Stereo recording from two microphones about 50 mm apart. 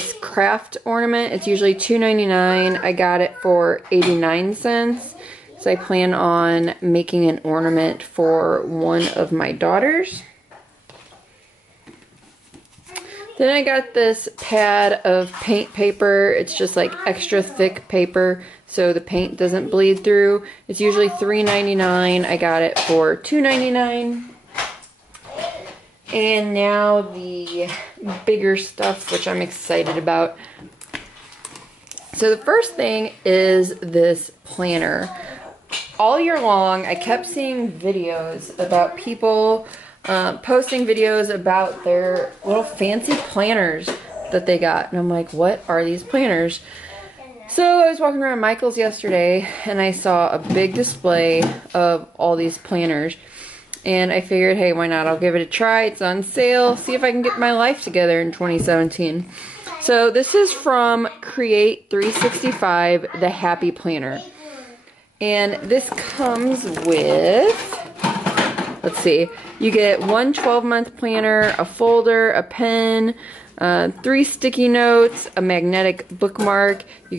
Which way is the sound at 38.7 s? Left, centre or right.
Right.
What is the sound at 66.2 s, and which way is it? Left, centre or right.
Speech, centre.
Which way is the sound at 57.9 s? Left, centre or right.
Right.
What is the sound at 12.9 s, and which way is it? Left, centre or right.
A child's voice, right.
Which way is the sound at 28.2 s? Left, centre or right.
Right.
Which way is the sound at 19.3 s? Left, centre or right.
Right.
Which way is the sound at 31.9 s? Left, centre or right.
Right.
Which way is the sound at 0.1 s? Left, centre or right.
Right.